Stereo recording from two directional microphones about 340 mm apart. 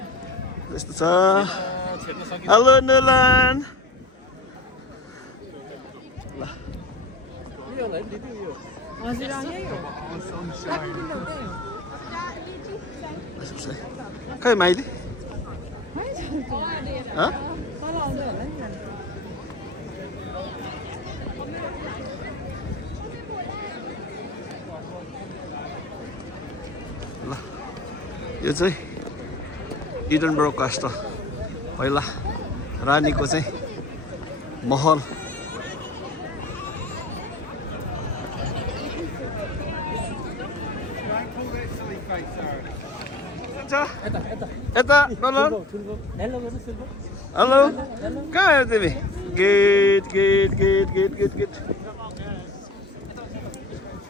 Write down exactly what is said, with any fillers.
Kumusta? Halo Nolan. Lah. Kau main ni? Hah? Lah. यो चाहिँ इडनबर्ग कास्टल पहिला रानीको चाहिँ महल यता नलन हेलो कहाँ आयो तिमी get get get get get get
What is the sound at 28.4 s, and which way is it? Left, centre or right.
A man's voice, centre.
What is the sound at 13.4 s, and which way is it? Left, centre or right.
A man's voice, centre.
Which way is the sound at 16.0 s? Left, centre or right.
Right.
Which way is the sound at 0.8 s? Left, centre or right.
Centre.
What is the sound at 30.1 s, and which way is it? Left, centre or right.
A man's voice, centre.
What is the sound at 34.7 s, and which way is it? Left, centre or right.
A man's voice, centre.